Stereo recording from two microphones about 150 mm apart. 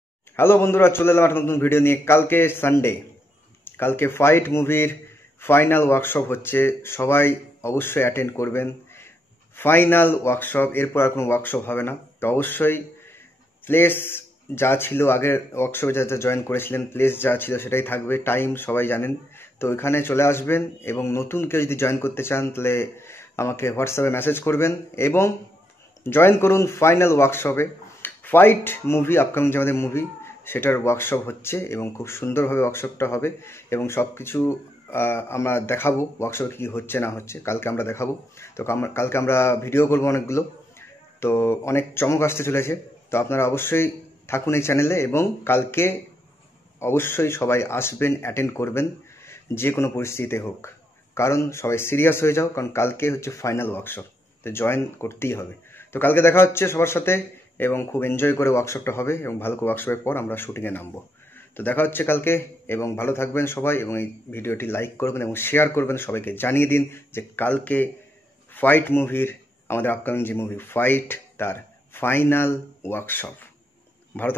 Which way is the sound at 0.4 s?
15° left (ahead or behind).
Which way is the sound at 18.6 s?
15° left (ahead or behind).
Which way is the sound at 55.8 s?
15° left (ahead or behind).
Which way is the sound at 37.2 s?
15° left (ahead or behind).